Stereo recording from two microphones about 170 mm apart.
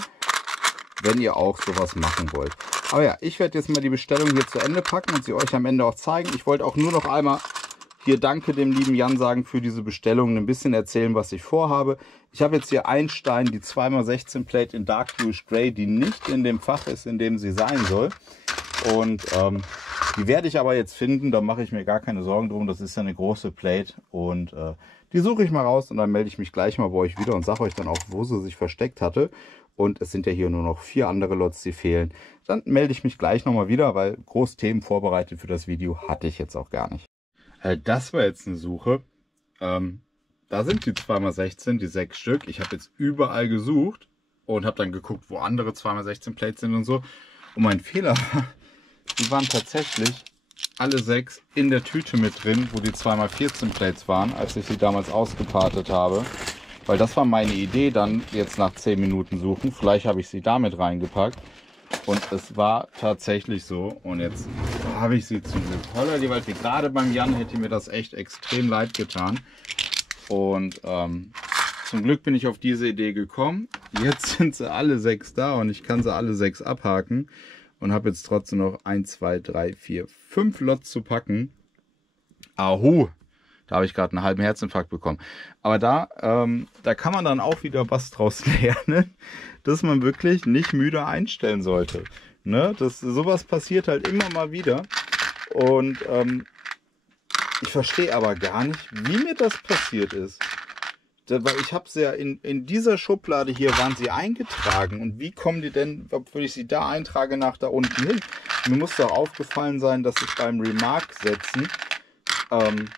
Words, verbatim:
wenn ihr auch sowas machen wollt. Aber ja, ich werde jetzt mal die Bestellung hier zu Ende packen und sie euch am Ende auch zeigen. Ich wollte auch nur noch einmal hier Danke dem lieben Jan sagen für diese Bestellung, ein bisschen erzählen, was ich vorhabe. Ich habe jetzt hier einen Stein, die zwei mal sechzehn Plate in Dark Bluish Grey, die nicht in dem Fach ist, in dem sie sein soll. Und ähm, die werde ich aber jetzt finden, da mache ich mir gar keine Sorgen drum. Das ist ja eine große Plate und äh, die suche ich mal raus und dann melde ich mich gleich mal bei euch wieder und sage euch dann auch, wo sie sich versteckt hatte. Und es sind ja hier nur noch vier andere Lots, die fehlen. Dann melde ich mich gleich nochmal wieder, weil groß Themen vorbereitet für das Video hatte ich jetzt auch gar nicht. Das war jetzt eine Suche. Ähm, da sind die zwei mal sechzehn, die sechs Stück. Ich habe jetzt überall gesucht und habe dann geguckt, wo andere zwei mal sechzehn Plates sind und so. Und mein Fehler war, die waren tatsächlich alle sechs in der Tüte mit drin, wo die zwei mal vierzehn Plates waren, als ich sie damals ausgepartet habe. Weil das war meine Idee, dann jetzt nach zehn Minuten suchen. Vielleicht habe ich sie damit reingepackt. Und es war tatsächlich so. Und jetzt habe ich sie zum Glück. Holla die Waldfee. Gerade beim Jan hätte mir das echt extrem leid getan. Und ähm, zum Glück bin ich auf diese Idee gekommen. Jetzt sind sie alle sechs da und ich kann sie alle sechs abhaken. Und habe jetzt trotzdem noch eins, zwei, drei, vier, fünf Lots zu packen. Ahu! Da habe ich gerade einen halben Herzinfarkt bekommen. Aber da, ähm, da kann man dann auch wieder was draus lernen, dass man wirklich nicht müde einstellen sollte. Ne? Das, sowas passiert halt immer mal wieder. Und ähm, ich verstehe aber gar nicht, wie mir das passiert ist. Da, weil ich habe sie ja in, in dieser Schublade hier waren sie eingetragen. Und wie kommen die denn, wenn ich sie da eintrage, nach da unten hin? Mir muss doch aufgefallen sein, dass ich beim Remark setzen, ähm,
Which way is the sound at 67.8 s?
Centre (ahead or behind).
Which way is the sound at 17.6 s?
Centre (ahead or behind).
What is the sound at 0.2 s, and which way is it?
Speech, centre (ahead or behind).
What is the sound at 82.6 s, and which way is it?
Speech, centre (ahead or behind).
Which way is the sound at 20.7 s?
20° right (ahead or behind).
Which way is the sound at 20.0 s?
Centre (ahead or behind).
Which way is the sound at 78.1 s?
20° right (ahead or behind).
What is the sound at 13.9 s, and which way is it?
Speech, 20° right (ahead or behind).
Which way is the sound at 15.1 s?
Centre (ahead or behind).